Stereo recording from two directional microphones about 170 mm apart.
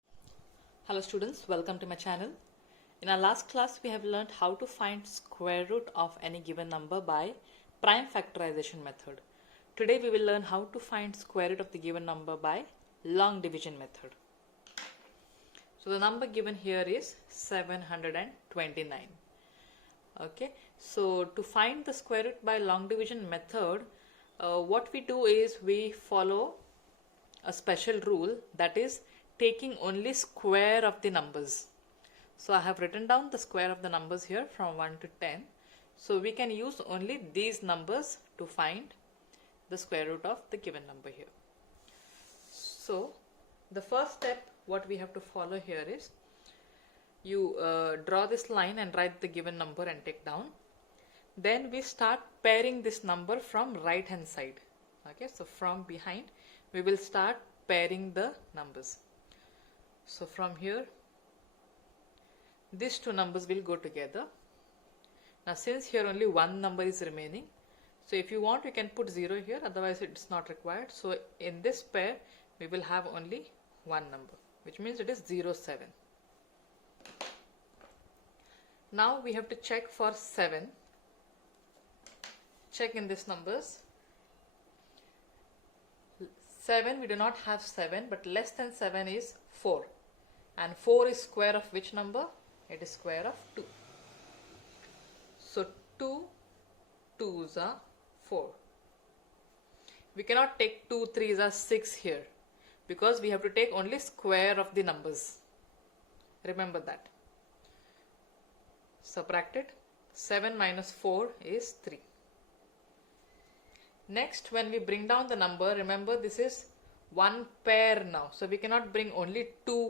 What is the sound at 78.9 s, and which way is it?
A woman's voice, 65° left (ahead or behind).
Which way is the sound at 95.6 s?
80° left.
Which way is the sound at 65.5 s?
60° left (ahead or behind).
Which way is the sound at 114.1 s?
50° left (ahead or behind).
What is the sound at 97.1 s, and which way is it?
Speech, 70° left (ahead or behind).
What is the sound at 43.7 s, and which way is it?
Speech, 90° left.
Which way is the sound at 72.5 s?
70° left (ahead or behind).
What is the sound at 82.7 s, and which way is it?
A woman's voice, 60° left (ahead or behind).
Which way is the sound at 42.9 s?
65° left (ahead or behind).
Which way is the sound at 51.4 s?
65° left (ahead or behind).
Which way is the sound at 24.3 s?
55° left (ahead or behind).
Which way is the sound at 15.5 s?
60° left (ahead or behind).